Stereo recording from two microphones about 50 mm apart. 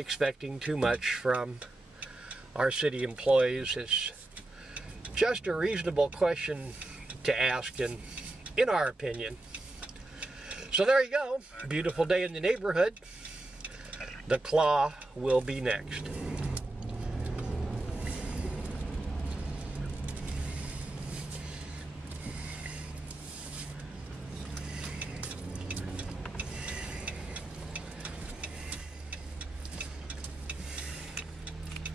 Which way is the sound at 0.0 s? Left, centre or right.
Centre.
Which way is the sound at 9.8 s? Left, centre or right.
Right.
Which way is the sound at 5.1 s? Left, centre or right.
Centre.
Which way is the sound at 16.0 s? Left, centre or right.
Centre.